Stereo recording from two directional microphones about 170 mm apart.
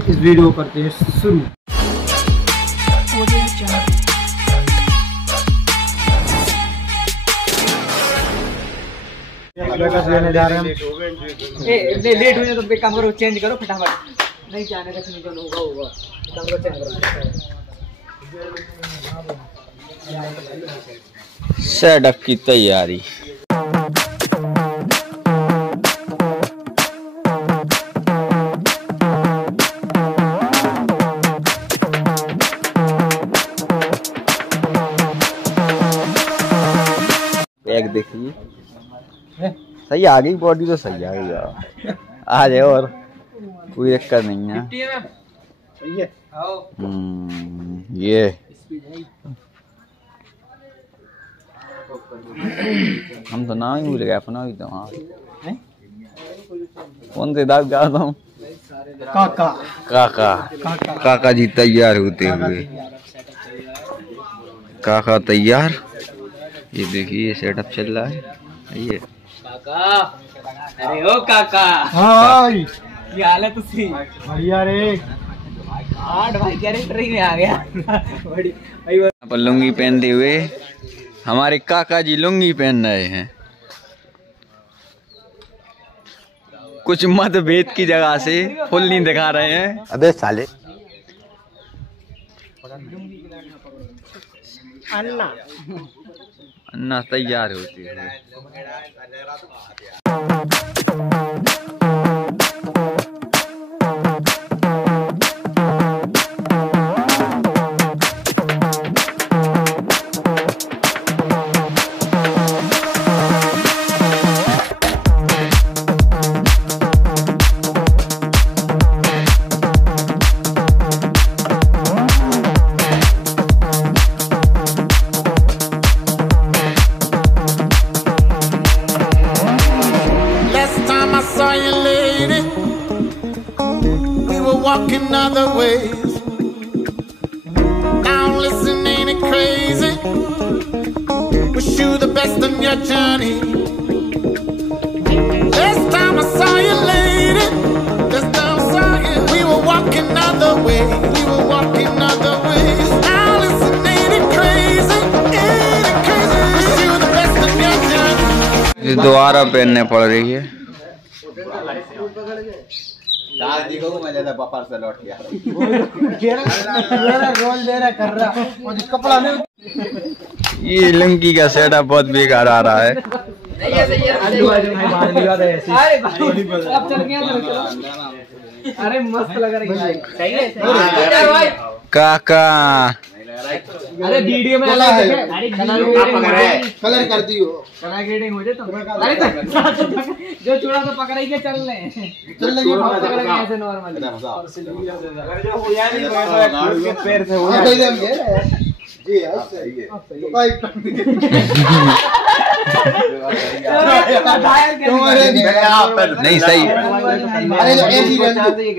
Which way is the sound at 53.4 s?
10° left (ahead or behind).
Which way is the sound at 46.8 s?
15° left (ahead or behind).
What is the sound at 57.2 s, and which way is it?
Speech, 10° left (ahead or behind).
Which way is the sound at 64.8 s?
15° right (ahead or behind).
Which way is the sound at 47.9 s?
5° left (ahead or behind).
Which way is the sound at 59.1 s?
Centre (ahead or behind).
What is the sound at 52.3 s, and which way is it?
Speech, 5° right (ahead or behind).